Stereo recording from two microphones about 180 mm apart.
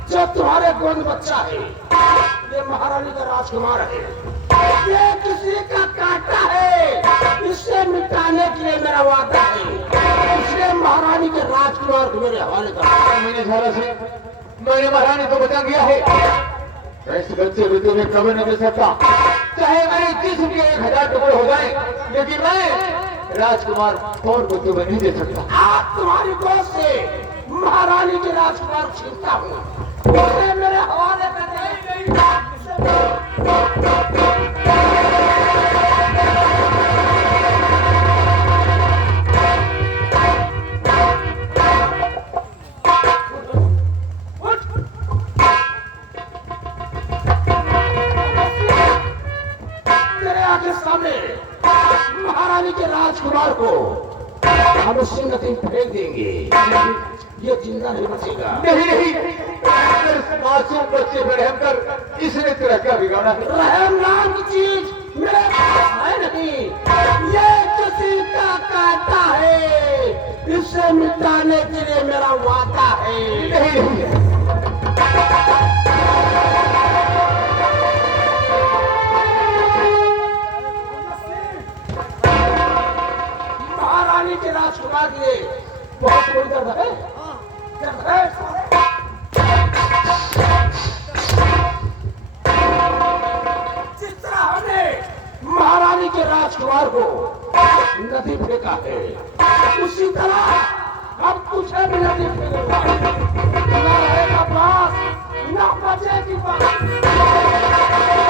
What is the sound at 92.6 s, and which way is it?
Music, 25° right (ahead or behind).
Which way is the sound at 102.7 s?
25° right (ahead or behind).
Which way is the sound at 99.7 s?
25° right (ahead or behind).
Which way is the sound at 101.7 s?
25° right (ahead or behind).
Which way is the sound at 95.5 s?
25° right (ahead or behind).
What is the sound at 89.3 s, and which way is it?
Music, 25° right (ahead or behind).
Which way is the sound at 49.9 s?
20° right (ahead or behind).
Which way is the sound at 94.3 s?
20° right (ahead or behind).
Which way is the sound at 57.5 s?
25° right (ahead or behind).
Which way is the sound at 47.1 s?
25° right (ahead or behind).